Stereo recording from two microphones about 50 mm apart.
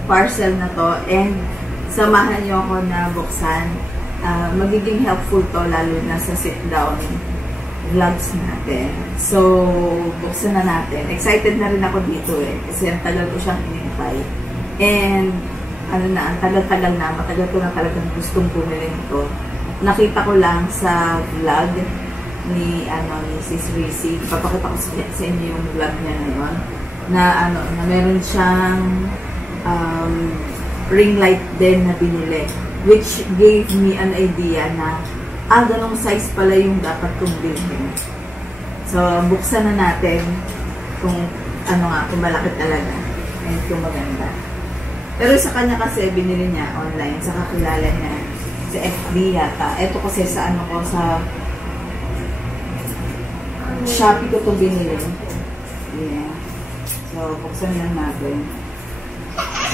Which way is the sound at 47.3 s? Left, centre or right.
Centre.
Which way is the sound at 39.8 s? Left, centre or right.
Centre.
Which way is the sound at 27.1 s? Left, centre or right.
Centre.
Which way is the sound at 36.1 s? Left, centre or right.
Centre.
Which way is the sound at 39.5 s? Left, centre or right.
Centre.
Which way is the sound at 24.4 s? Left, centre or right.
Centre.